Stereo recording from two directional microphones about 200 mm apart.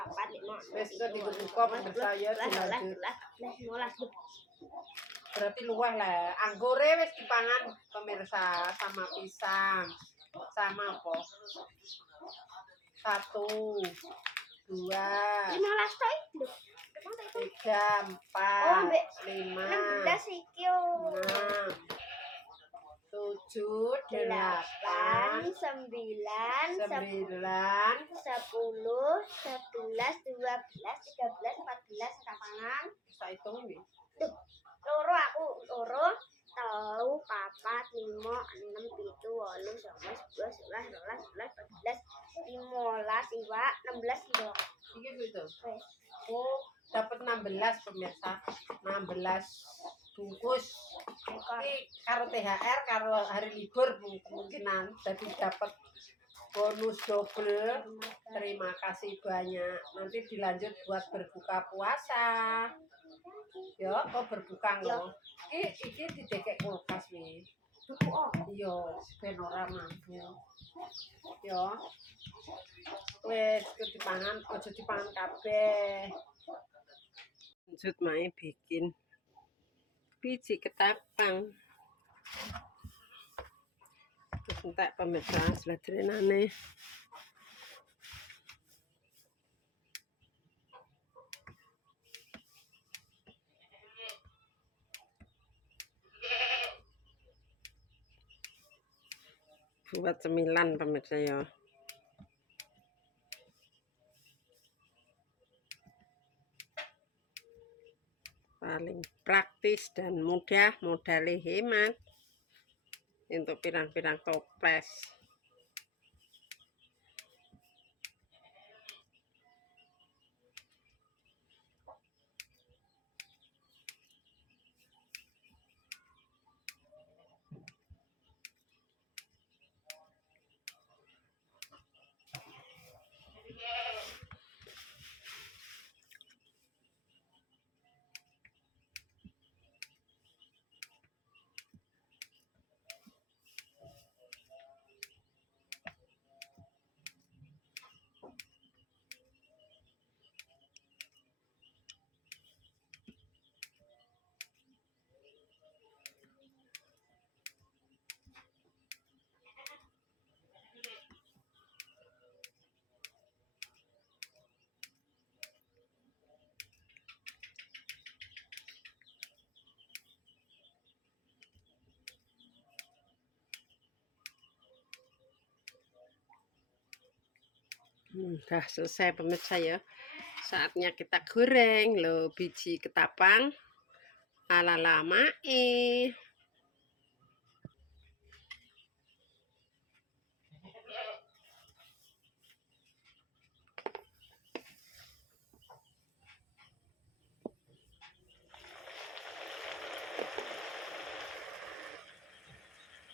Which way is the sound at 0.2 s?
Centre (ahead or behind).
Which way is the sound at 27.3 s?
10° left (ahead or behind).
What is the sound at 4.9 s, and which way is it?
Speech, 15° left (ahead or behind).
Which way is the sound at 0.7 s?
15° left (ahead or behind).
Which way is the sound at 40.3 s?
5° right (ahead or behind).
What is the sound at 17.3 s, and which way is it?
Speech, 10° left (ahead or behind).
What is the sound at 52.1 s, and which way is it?
Speech, 15° left (ahead or behind).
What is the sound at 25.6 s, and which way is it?
Speech, 5° right (ahead or behind).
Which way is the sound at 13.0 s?
15° left (ahead or behind).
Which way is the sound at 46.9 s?
15° left (ahead or behind).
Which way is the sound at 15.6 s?
Centre (ahead or behind).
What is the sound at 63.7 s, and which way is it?
Speech, 15° left (ahead or behind).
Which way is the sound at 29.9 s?
5° right (ahead or behind).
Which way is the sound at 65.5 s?
5° left (ahead or behind).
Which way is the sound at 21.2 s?
20° right (ahead or behind).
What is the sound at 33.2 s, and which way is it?
Speech, 15° left (ahead or behind).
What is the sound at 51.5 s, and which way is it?
Speech, 5° right (ahead or behind).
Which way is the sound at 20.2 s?
5° right (ahead or behind).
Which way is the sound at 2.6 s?
Centre (ahead or behind).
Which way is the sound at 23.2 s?
10° left (ahead or behind).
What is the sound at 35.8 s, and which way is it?
Speech, centre (ahead or behind).